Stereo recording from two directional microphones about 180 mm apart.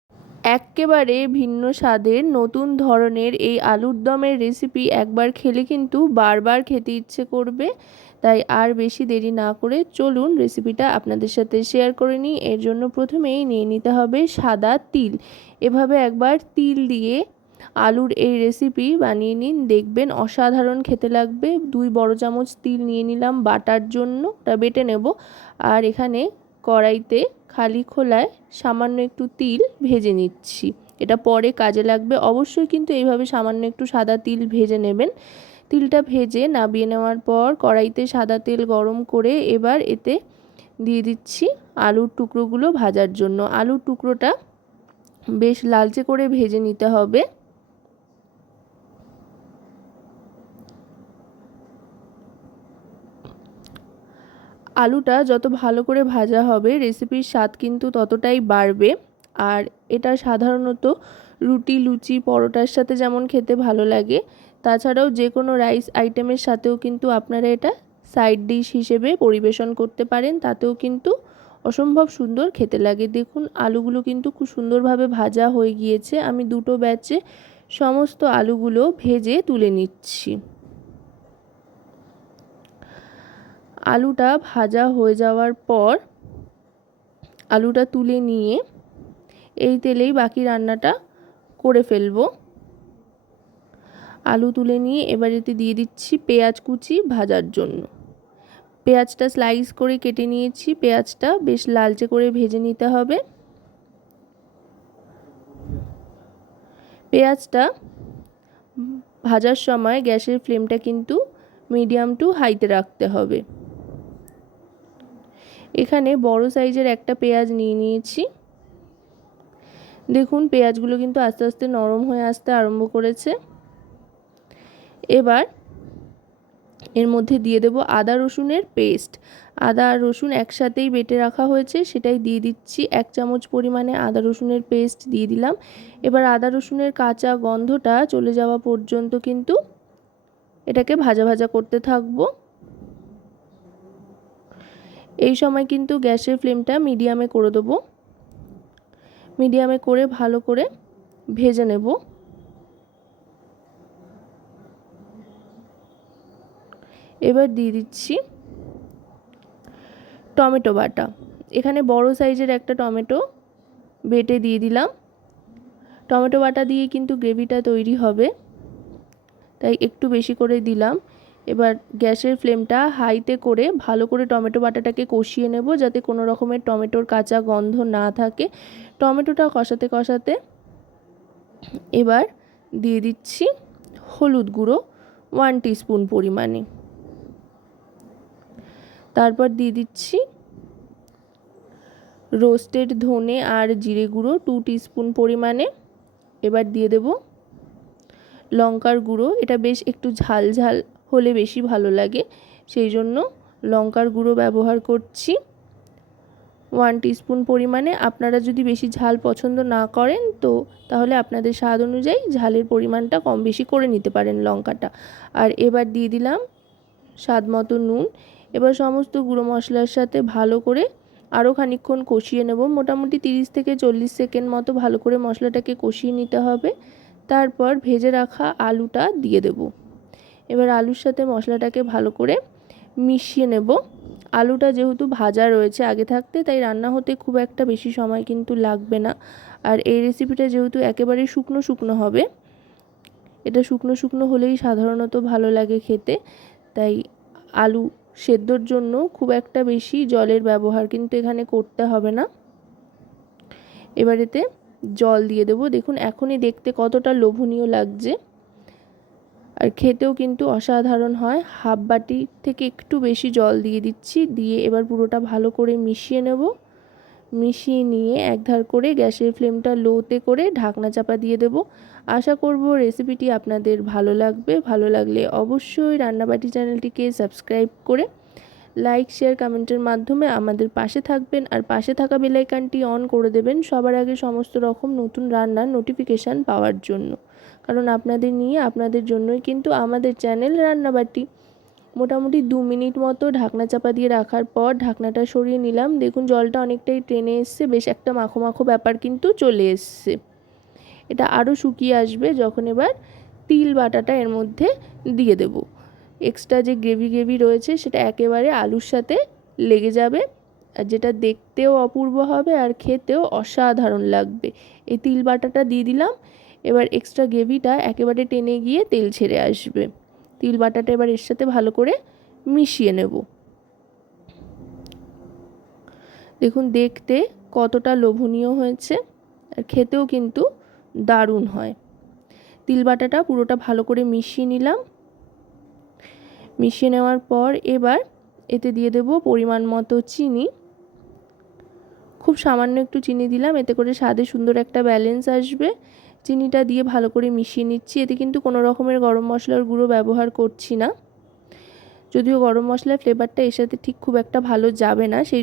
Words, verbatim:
একেবারে ভিন্ন স্বাদের নতুন ধরনের এই আলুর দমের রেসিপি একবার খেলে কিন্তু বারবার খেতে ইচ্ছে করবে। তাই আর বেশি দেরি না করে চলুন রেসিপিটা আপনাদের সাথে শেয়ার করে নিই। এর জন্য প্রথমেই নিয়ে নিতে হবে সাদা তিল। এভাবে একবার তিল দিয়ে আলুর এই রেসিপি বানিয়ে নিন, দেখবেন অসাধারণ খেতে লাগবে। দুই বড় চামচ তিল নিয়ে নিলাম বাটার জন্য, ওটা বেটে নেব। আর এখানে কড়াইতে খালি খোলায় সামান্য একটু তিল ভেজে নিচ্ছি, এটা পরে কাজে লাগবে। অবশ্যই কিন্তু এইভাবে সামান্য একটু সাদা তিল ভেজে নেবেন। তিলটা ভেজে নামিয়ে নেওয়ার পর কড়াইতে সাদা তেল গরম করে এবার এতে দিয়ে দিচ্ছি আলুর টুকরোগুলো ভাজার জন্য। আলুর টুকরোটা বেশ লালচে করে ভেজে নিতে হবে। আলুটা যত ভালো করে ভাজা হবে রেসিপির স্বাদ কিন্তু ততটাই বাড়বে। আর এটা সাধারণত রুটি, লুচি, পরোটার সাথে যেমন খেতে ভালো লাগে, তাছাড়াও যে কোনো রাইস আইটেমের সাথেও কিন্তু আপনারা এটা সাইড ডিশ হিসেবে পরিবেশন করতে পারেন, তাতেও কিন্তু অসম্ভব সুন্দর খেতে লাগে। দেখুন আলুগুলো কিন্তু খুব সুন্দরভাবে ভাজা হয়ে গিয়েছে। আমি দুটো ব্যাচে সমস্ত আলুগুলো ভেজে তুলে নিচ্ছি। আলুটা ভাজা হয়ে যাওয়ার পর আলুটা তুলে নিয়ে এই তেলেই বাকি রান্নাটা করে ফেলবো। আলু তুলে নিয়ে এবার এতে দিয়ে দিচ্ছি পেঁয়াজ কুচি ভাজার জন্য। পেঁয়াজটা স্লাইস করে কেটে নিয়েছি, পেঁয়াজটা বেশ লালচে করে ভেজে নিতে হবে। পেঁয়াজটা ভাজার সময় গ্যাসের ফ্লেমটা কিন্তু মিডিয়াম টু হাইতে রাখতে হবে। এখানে বড় সাইজের একটা পেঁয়াজ নিয়ে নিয়েছি। দেখুন পেঁয়াজগুলো কিন্তু আস্তে আস্তে নরম হয়ে আসতে আরম্ভ করেছে। এবার এর মধ্যে দিয়ে দেব আদা রসুনের পেস্ট। আদা আর রসুন একসাথেই বেটে রাখা হয়েছে, সেটাই দিয়ে দিচ্ছি। এক চামচ পরিমাণে আদা রসুনের পেস্ট দিয়ে দিলাম। এবার আদা রসুনের কাঁচা গন্ধটা চলে যাওয়া পর্যন্ত কিন্তু এটাকে ভাজা ভাজা করতে থাকবো। এই সময় কিন্তু গ্যাসের ফ্লেমটা মিডিয়ামে করে দেবো। মিডিয়ামে করে ভালো করে ভেজে নেব। এবার দিয়ে দিচ্ছি টমেটো বাটা। এখানে বড় সাইজের একটা টমেটো বেটে দিয়ে দিলাম। টমেটো বাটা দিয়ে কিন্তু গ্রেভিটা তৈরি হবে, তাই একটু বেশি করে দিলাম। এবার গ্যাসের ফ্লেমটা হাইতে করে ভালো করে টমেটো বাটাটাকে কষিয়ে নেব, যাতে কোনো রকমের টমেটোর কাঁচা গন্ধ না থাকে। টমেটোটা কষাতে কষাতে এবার দিয়ে দিচ্ছি হলুদ গুঁড়ো ওয়ান টিস্পুন পরিমাণে। তারপর দিয়ে দিচ্ছি রোস্টেড ধনে আর জিরে গুঁড়ো টু টিস্পুন পরিমাণে। এবার দিয়ে দেব লঙ্কার গুঁড়ো। এটা বেশ একটু ঝাল ঝাল হলে বেশি ভালো লাগে, সেই জন্য লঙ্কার গুঁড়ো ব্যবহার করছি ওয়ান টিস্পুন পরিমাণে। আপনারা যদি বেশি ঝাল পছন্দ না করেন তো তাহলে আপনাদের স্বাদ অনুযায়ী ঝালের পরিমাণটা কম বেশি করে নিতে পারেন লঙ্কাটা। আর এবার দিয়ে দিলাম স্বাদ মতো নুন। এবার সমস্ত গুঁড়ো মশলার সাথে ভালো করে আরও খানিকক্ষণ কষিয়ে নেব। মোটামুটি তিরিশ থেকে চল্লিশ সেকেন্ড মতো ভালো করে মশলাটাকে কষিয়ে নিতে হবে। তারপর ভেজে রাখা আলুটা দিয়ে দেব। এবার আলুর সাথে মশলাটাকে ভালো করে মিশিয়ে নেব। আলুটা যেহেতু ভাজা রয়েছে আগে থাকতে, তাই রান্না হতে খুব একটা বেশি সময় কিন্তু লাগবে না। আর এই রেসিপিটা যেহেতু একেবারে শুকনো শুকনো হবে, এটা শুকনো শুকনো হলেই সাধারণত ভালো লাগে খেতে, তাই আলু সেদ্ধর জন্য খুব একটা বেশি জলের ব্যবহার কিন্তু এখানে করতে হবে না। এবার এতে জল দিয়ে দেব। দেখুন এখনই দেখতে কতটা লোভনীয় লাগছে, আর খেতেও কিন্তু অসাধারণ হয়। হাফ বাটি থেকে একটু বেশি জল দিয়ে দিচ্ছি, দিয়ে এবার পুরোটা ভালো করে মিশিয়ে নেব। মিশিয়ে নিয়ে একধার করে গ্যাসের ফ্লেমটা লোতে করে ঢাকনা চাপা দিয়ে দেব। আশা করব রেসিপিটি আপনাদের ভালো লাগবে। ভালো লাগলে অবশ্যই রান্নাবাটি চ্যানেলটিকে সাবস্ক্রাইব করে লাইক শেয়ার কমেন্টের মাধ্যমে আমাদের পাশে থাকবেন, আর পাশে থাকা বেল আইকনটি অন করে দেবেন সবার আগে সমস্ত রকম নতুন রান্নার নোটিফিকেশান পাওয়ার জন্য। কারণ আপনাদের নিয়ে আপনাদের জন্যই কিন্তু আমাদের চ্যানেল রান্নাবাটি। মোটামুটি দু মিনিট মতো ঢাকনা চাপা দিয়ে রাখার পর ঢাকনাটা সরিয়ে নিলাম। দেখুন জলটা অনেকটাই টেনে এসছে, বেশ একটা মাখো মাখো ব্যাপার কিন্তু চলে এসছে। এটা আরও শুকিয়ে আসবে যখন এবার তিল বাটাটা এর মধ্যে দিয়ে দেব। এক্সট্রা যে গ্রেভি গ্রেভি রয়েছে সেটা একেবারে আলুর সাথে লেগে যাবে, আর যেটা দেখতেও অপূর্ব হবে আর খেতেও অসাধারণ লাগবে। এই তিল বাটাটা দিয়ে দিলাম। এবার এক্সট্রা গ্রেভিটা একেবারে টেনে গিয়ে তেল ছেড়ে আসবে। তিল বাটাটা এবার এর সাথে ভালো করে মিশিয়ে নেব। দেখুন দেখতে কতটা লোভনীয় হয়েছে, আর খেতেও কিন্তু দারুণ হয়। তিল বাটাটা পুরোটা ভালো করে মিশিয়ে নিলাম। মিশিয়ে নেওয়ার পর এবার এতে দিয়ে দেব পরিমাণ মতো চিনি। খুব সামান্য একটু চিনি দিলাম, এতে করে স্বাদে সুন্দর একটা ব্যালেন্স আসবে। চিনিটা দিয়ে ভালো করে মিশিয়ে নিচ্ছি। এতে কিন্তু কোনো রকমের গরম মশলার গুঁড়ো ব্যবহার করছি না, যদিও গরম মশলার ফ্লেভারটা এর সাথে ঠিক খুব একটা ভালো যাবে না, সেই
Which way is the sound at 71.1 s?
35° right (ahead or behind).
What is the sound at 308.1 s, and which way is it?
Speech, 40° right (ahead or behind).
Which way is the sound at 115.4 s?
40° right (ahead or behind).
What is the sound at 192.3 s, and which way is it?
Speech, 40° right (ahead or behind).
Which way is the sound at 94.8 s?
40° right (ahead or behind).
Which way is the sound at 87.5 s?
45° right (ahead or behind).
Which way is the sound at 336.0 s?
45° right (ahead or behind).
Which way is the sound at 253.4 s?
45° right (ahead or behind).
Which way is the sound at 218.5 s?
40° right (ahead or behind).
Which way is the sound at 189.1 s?
45° right (ahead or behind).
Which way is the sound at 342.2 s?
40° right (ahead or behind).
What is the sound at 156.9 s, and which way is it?
A woman's voice, 40° right (ahead or behind).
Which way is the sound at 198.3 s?
40° right (ahead or behind).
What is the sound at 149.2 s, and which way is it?
Speech, 40° right (ahead or behind).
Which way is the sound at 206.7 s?
40° right (ahead or behind).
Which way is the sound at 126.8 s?
35° right (ahead or behind).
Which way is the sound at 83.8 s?
45° right (ahead or behind).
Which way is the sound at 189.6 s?
45° right (ahead or behind).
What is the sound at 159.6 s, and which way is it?
Speech, 40° right (ahead or behind).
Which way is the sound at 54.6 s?
45° right (ahead or behind).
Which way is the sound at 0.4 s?
45° right (ahead or behind).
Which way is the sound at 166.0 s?
35° right (ahead or behind).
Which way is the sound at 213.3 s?
40° right (ahead or behind).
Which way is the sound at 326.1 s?
40° right (ahead or behind).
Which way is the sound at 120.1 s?
40° right (ahead or behind).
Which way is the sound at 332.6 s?
40° right (ahead or behind).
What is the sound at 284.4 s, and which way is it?
Speech, 40° right (ahead or behind).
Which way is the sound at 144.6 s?
40° right (ahead or behind).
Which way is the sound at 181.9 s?
40° right (ahead or behind).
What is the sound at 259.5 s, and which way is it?
Speech, 40° right (ahead or behind).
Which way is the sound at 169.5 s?
45° right (ahead or behind).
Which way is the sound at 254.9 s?
40° right (ahead or behind).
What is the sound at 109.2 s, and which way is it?
A woman's voice, 45° right (ahead or behind).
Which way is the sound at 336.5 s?
40° right (ahead or behind).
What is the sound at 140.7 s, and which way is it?
Speech, 40° right (ahead or behind).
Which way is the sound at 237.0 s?
45° right (ahead or behind).